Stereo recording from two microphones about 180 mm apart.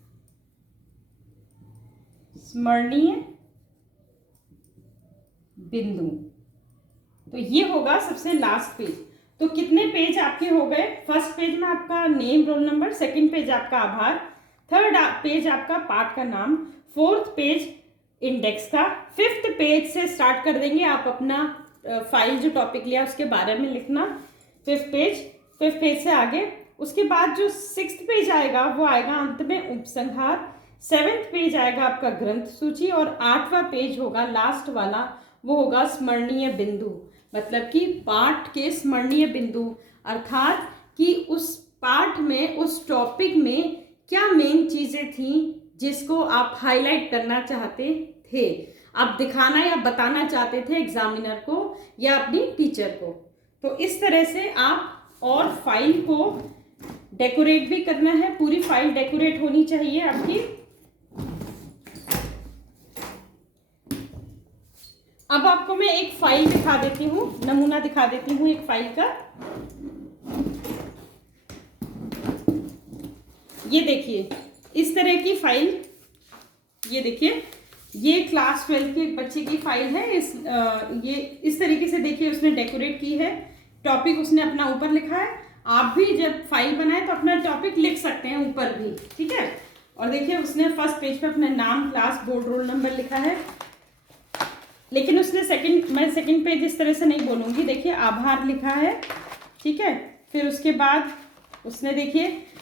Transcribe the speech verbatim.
स्मरणीय बिंदु। तो ये होगा सबसे लास्ट पेज। तो कितने पेज आपके हो गए? फर्स्ट पेज में आपका name, roll number, second page आपका आभार, थर्ड पेज आपका पाठ का नाम, फोर्थ पेज इंडेक्स का, फिफ्थ पेज से स्टार्ट कर देंगे आप अपना फाइल जो टॉपिक लिया उसके बारे में लिखना, फिफ्थ पेज फिफ्थ पेज से आगे। उसके बाद जो सिक्स्थ पेज आएगा वो आएगा अंत में उपसंहार, सेवेंथ पेज आएगा आपका ग्रंथ सूची और आठवां पेज होगा लास्ट वाला, वो होगा स्मरणीय बिंदु, मतलब कि पाठ के स्मरणीय बिंदु, अर्थात कि उस पाठ में, उस टॉपिक में क्या मेन चीज़ें थी जिसको आप हाईलाइट करना चाहते थे, आप दिखाना या बताना चाहते थे एग्जामिनर को या अपनी टीचर को। तो इस तरह से आप, और फाइल को डेकोरेट भी करना है, पूरी फाइल डेकोरेट होनी चाहिए आपकी। अब आपको मैं एक फाइल दिखा देती हूँ, नमूना दिखा देती हूँ एक फाइल का। ये देखिए इस तरह की फाइल, ये देखिए ये क्लास ट्वेल्थ के बच्चे की फाइल है। इस आ, ये इस तरीके से देखिए उसने डेकोरेट की है, टॉपिक उसने अपना ऊपर लिखा है। आप भी जब फाइल बनाए तो अपना टॉपिक लिख सकते हैं ऊपर भी, ठीक है। और देखिए उसने फर्स्ट पेज पे अपना नाम, क्लास, बोर्ड, रोल नंबर लिखा है, लेकिन उसने सेकंड, मैं सेकंड पेज इस तरह से नहीं बोलूँगी, देखिए आभार लिखा है, ठीक है। फिर उसके बाद उसने देखिए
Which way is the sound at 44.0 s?
15° left (ahead or behind).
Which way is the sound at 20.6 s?
30° left (ahead or behind).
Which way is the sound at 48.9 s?
20° left (ahead or behind).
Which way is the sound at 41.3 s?
20° left (ahead or behind).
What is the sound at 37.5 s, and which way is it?
A woman's voice, 35° left (ahead or behind).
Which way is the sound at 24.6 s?
25° left (ahead or behind).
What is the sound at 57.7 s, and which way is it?
A woman's voice, 30° left (ahead or behind).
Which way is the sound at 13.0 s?
25° left (ahead or behind).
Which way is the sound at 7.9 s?
20° left (ahead or behind).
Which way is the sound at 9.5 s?
25° left (ahead or behind).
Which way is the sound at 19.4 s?
25° left (ahead or behind).